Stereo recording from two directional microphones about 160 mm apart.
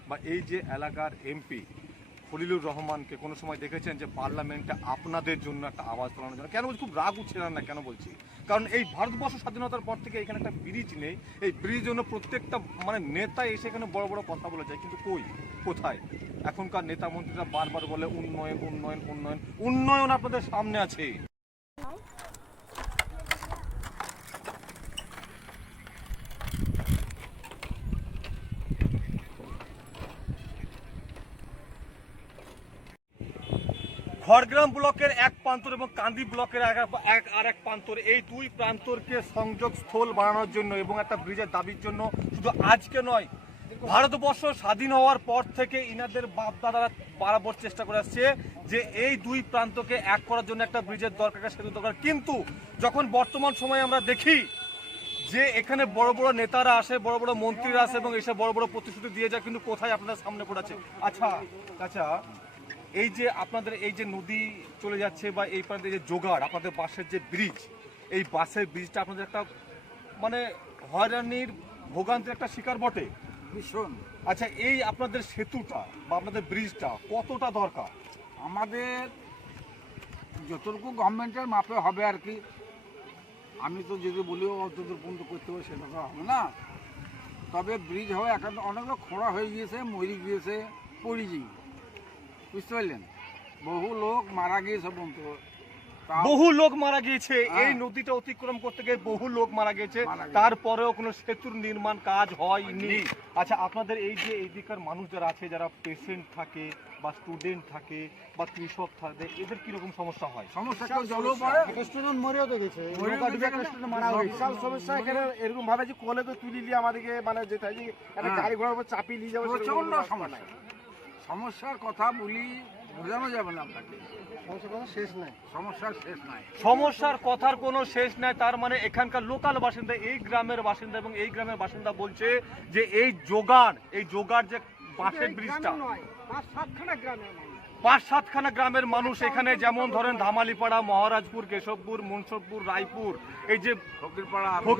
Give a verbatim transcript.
বা এই যে এলাকার এমপি খলিলুর রহমানকে কোনো সময় দেখেছেন যে পার্লামেন্টে আপনাদের জন্য একটা আওয়াজ তোলানোর জন্য? কেন বলছি, খুব রাগ উঠছিলেন না কেন বলছি, কারণ এই ভারতবর্ষ স্বাধীনতার পর থেকে এখানে একটা ব্রিজ নেই। এই ব্রিজ জন্য প্রত্যেকটা মানে নেতা এসে এখানে বড় বড় কথা বলে যায়, কিন্তু কই কোথায়? এখনকার নেতা মন্ত্রীরা বারবার বলে উন্নয়ন উন্নয়ন উন্নয়ন। উন্নয়ন আপনাদের সামনে আছে। খড়গ্রাম ব্লকের এক প্রান্তর এবং কান্দি ব্লকের এক আর এক প্রান্তর, এই দুই প্রান্তরকে সংযোগ স্থল বানানোর জন্য এবং একটা ব্রিজের দাবির জন্য শুধু আজকে নয়, ভারতবর্ষ স্বাধীন হওয়ার পর থেকে ইনাদের বাপদাদারা বাড়াবার চেষ্টা করে আসছে যে এই দুই প্রান্তকে এক করার জন্য একটা ব্রিজের দরকার, সেতু দরকার। কিন্তু যখন বর্তমান সময়ে আমরা দেখি যে এখানে বড় বড় নেতারা আসে, বড় বড় মন্ত্রীরা আসে এবং এসে বড় বড় প্রতিশ্রুতি দিয়ে যায়, কিন্তু কোথায় আপনাদের সামনে পড়েছে? আচ্ছা আচ্ছা এই যে আপনাদের এই যে নদী চলে যাচ্ছে বা এই প্রান্তে যে জোগাড়, আপনাদের বাসের যে ব্রিজ, এই বাসের ব্রিজটা আপনাদের একটা মানে হয়রানির ভোগান্তির একটা শিকার বটে ভীষণ। আচ্ছা এই আপনাদের সেতুটা বা আপনাদের ব্রিজটা কতটা দরকার? আমাদের যতটুকু গভর্নমেন্টের মাপে হবে আর কি, আমি তো যদি বলিও অতদূর পর্যন্ত করতে হবে সেটা তো হবে না। তবে ব্রিজ হয়ে এখন অনেকটা খোঁড়া হয়ে গিয়েছে, মরে গিয়েছে, পড়ে গিয়ে, বুঝতে পারলেন? বহু লোক মারা গিয়েছে বন্ধু, বহু লোক মারা গিয়েছে এই নদীটা অতিক্রম করতে গিয়ে, বহু লোক মারা গিয়েছে, তারপরেও কোনো সেতুর নির্মাণ কাজ হয়নি। আচ্ছা আপনাদের এই যে এইদিকার মানুষ যারা আছে, যারা পেশেন্ট থাকে বা স্টুডেন্ট থাকে বা কৃষক থাকে, এদের কিরকম সমস্যা হয়? সমস্যা স্টুডেন্ট মরেও তো গেছে, সমস্যা এখানে এরকম ভাবে যে কোলে তো তুলি দিয়ে আমাদেরকে মানে যেটা একটা গাড়ি ঘোড়ার উপর চাপিয়ে নিয়ে যাবে, সমস্যা সমস্যার কথা বলি বোঝানো যাবে না আপনাকে, শেষ নাই সমস্যার শেষ নাই সমস্যার কথার কোনো শেষ নাই। তার মানে এখানকার লোকাল বাসিন্দা, এই গ্রামের বাসিন্দা এবং এই গ্রামের বাসিন্দা বলছে যে এই জোগাড়, এই জোগাড় যে বাসের ব্রিজটা, পাঁচ সাতখানা গ্রামের মানুষ এখানে, যেমন ধরেন ধামালিপাড়া, মহারাজপুর, কেশবপুর, মুনসবপুর, রায়পুর, এই যে ফকিরপাড়া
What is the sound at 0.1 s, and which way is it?
Speech, 5° left (ahead or behind).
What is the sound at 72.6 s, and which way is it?
Speech, 10° left (ahead or behind).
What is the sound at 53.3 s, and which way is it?
Speech, 10° left (ahead or behind).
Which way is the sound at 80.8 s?
5° left (ahead or behind).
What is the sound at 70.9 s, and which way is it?
Speech, centre (ahead or behind).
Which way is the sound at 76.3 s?
Centre (ahead or behind).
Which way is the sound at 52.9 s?
20° left (ahead or behind).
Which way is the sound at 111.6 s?
45° left (ahead or behind).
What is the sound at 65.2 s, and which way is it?
Speech, 15° left (ahead or behind).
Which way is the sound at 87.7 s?
5° left (ahead or behind).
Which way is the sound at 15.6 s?
5° left (ahead or behind).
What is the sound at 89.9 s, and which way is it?
Speech, 20° left (ahead or behind).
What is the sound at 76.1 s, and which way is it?
Speech, 15° left (ahead or behind).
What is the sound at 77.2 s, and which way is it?
Speech, 20° left (ahead or behind).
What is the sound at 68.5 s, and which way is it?
Speech, centre (ahead or behind).